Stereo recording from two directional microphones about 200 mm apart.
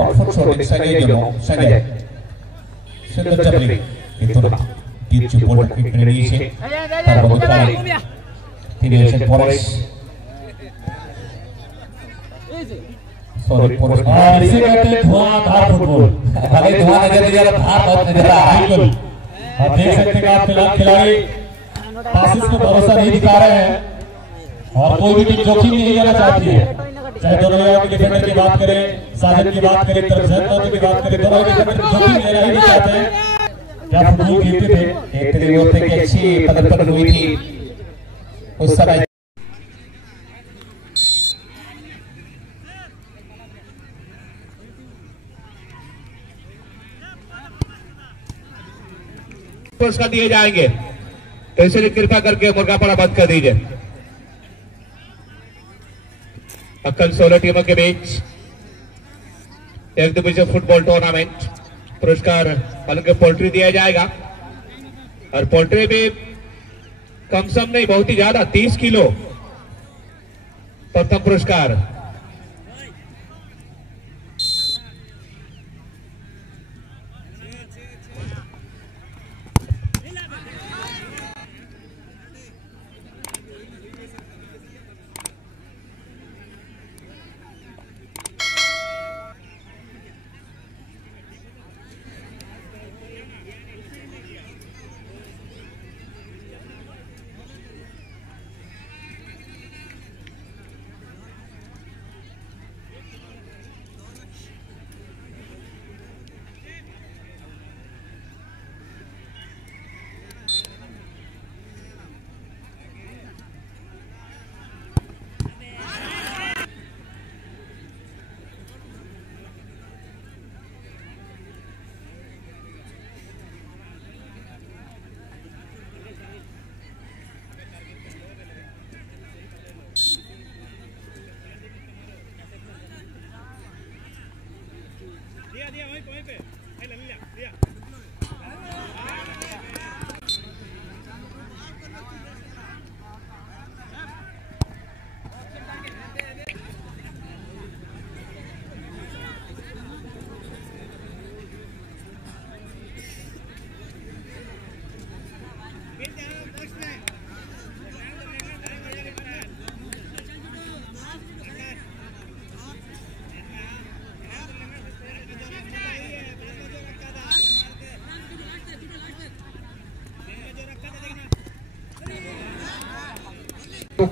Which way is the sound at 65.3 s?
40° left (ahead or behind).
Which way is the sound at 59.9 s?
40° left (ahead or behind).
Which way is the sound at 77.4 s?
60° left (ahead or behind).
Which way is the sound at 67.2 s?
40° left (ahead or behind).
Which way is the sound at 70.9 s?
45° left (ahead or behind).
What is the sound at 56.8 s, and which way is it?
A man's voice, 40° left (ahead or behind).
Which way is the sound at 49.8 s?
40° left (ahead or behind).